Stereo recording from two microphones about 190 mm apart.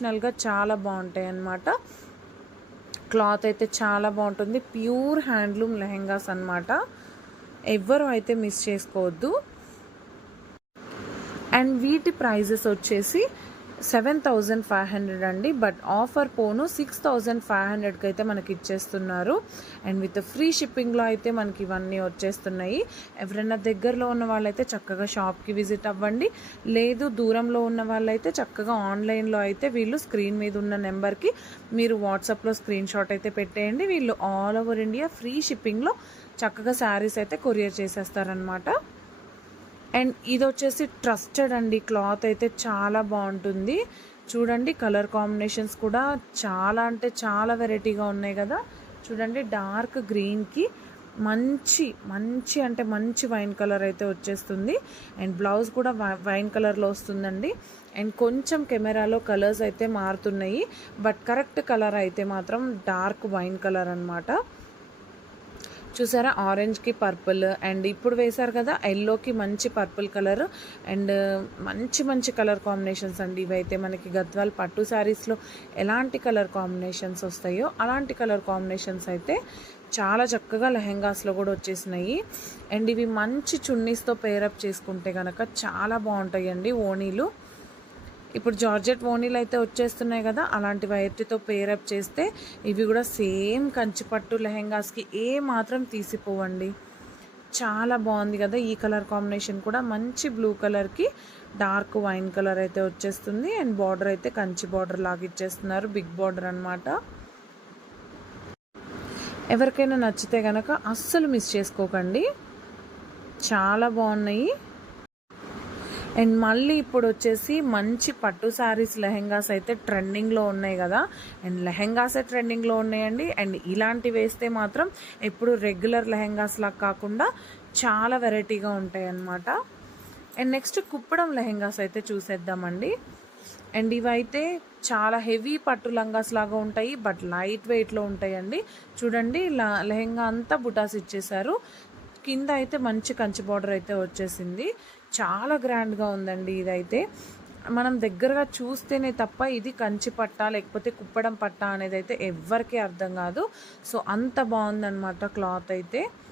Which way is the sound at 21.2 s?
Centre (ahead or behind).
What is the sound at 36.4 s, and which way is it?
Speech, 5° right (ahead or behind).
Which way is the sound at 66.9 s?
50° left (ahead or behind).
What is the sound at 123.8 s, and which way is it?
Speech, 5° right (ahead or behind).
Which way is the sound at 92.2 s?
50° left (ahead or behind).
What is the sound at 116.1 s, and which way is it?
Speech, 10° right (ahead or behind).